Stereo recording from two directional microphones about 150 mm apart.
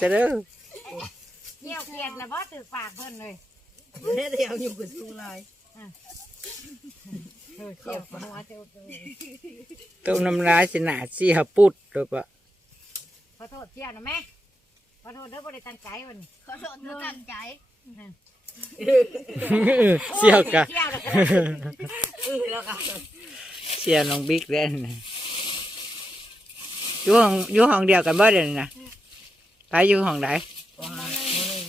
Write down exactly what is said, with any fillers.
แต่เด้อเกี่ยวเกียดแล้วบ่ถือปากเพิ่นเลยเดี๋ยวอยู่กับชูลายเกี่ยวหัวเจ้าต้มน้ำลายสิหนาเสียปุดถูกปะขอโทษเกี่ยวนะแม่ขอโทษเด้อบ่ได้ตั้งใจวันขอโทษเด้อตั้งใจเสี่ยวกะเสี่ยวน้องบิ๊กเล่นอยู่ห้องอยู่ห้องเดียวกันบ่เดี๋ยวนี้นะไปอยู่ห้องไหน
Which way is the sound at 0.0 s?
10° right (ahead or behind).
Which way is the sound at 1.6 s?
10° left (ahead or behind).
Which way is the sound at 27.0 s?
5° right (ahead or behind).